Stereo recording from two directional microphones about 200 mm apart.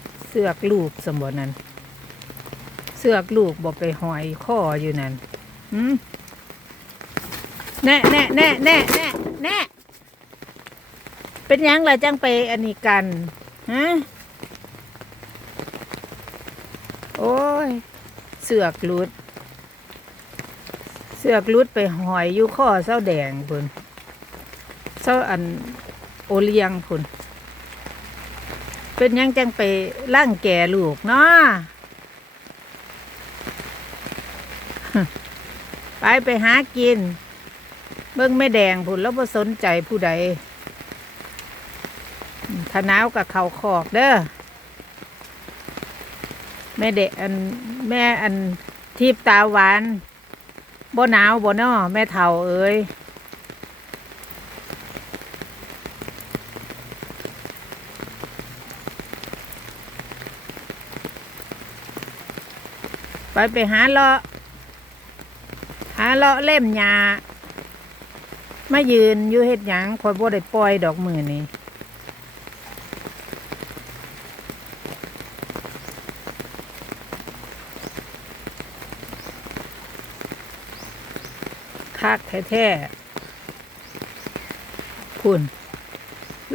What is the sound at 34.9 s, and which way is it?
Speech, 5° right (ahead or behind).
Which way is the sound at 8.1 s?
Centre (ahead or behind).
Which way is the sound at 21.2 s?
10° right (ahead or behind).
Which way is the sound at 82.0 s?
5° right (ahead or behind).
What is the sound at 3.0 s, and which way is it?
Speech, 5° right (ahead or behind).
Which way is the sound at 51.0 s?
5° right (ahead or behind).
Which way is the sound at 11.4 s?
Centre (ahead or behind).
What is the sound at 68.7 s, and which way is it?
Speech, 10° right (ahead or behind).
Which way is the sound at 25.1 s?
5° right (ahead or behind).